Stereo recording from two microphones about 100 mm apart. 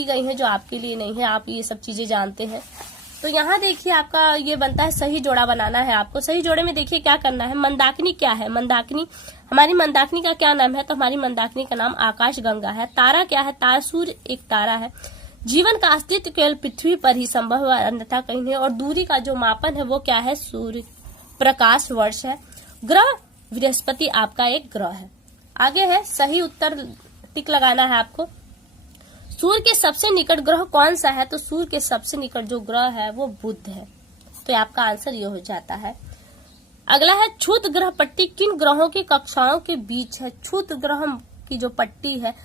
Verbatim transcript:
गई हैं जो आपके लिए नहीं है, आप ये सब चीजें जानते हैं। तो यहाँ देखिए आपका ये बनता है सही जोड़ा बनाना है आपको। सही जोड़े में देखिए क्या करना है। मंदाकिनी क्या है, मंदाकिनी हमारी मंदाकिनी का क्या नाम है, तो हमारी मंदाकिनी का नाम आकाश गंगा है। तारा क्या है, तारा सूर्य एक तारा है। जीवन का अस्तित्व केवल पृथ्वी पर ही संभव है, अन्यथा कहीं नहीं। और दूरी का जो मापन है वो क्या है, सूर्य प्रकाश वर्ष है। ग्रह बृहस्पति आपका एक ग्रह है। आगे है सही उत्तर टिक लगाना है आपको। सूर्य के सबसे निकट ग्रह कौन सा है, तो सूर्य के सबसे निकट जो ग्रह है वो बुध है। तो आपका आंसर ये हो जाता है। अगला है क्षुद्र ग्रह पट्टी किन ग्रहों की कक्षाओं के बीच है। क्षुद्र ग्रह की जो पट्टी है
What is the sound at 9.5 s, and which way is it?
A woman's voice, 30° right (ahead or behind).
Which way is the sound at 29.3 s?
50° right (ahead or behind).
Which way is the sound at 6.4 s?
25° right (ahead or behind).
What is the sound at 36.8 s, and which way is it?
A woman's voice, 50° right (ahead or behind).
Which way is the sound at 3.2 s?
30° right (ahead or behind).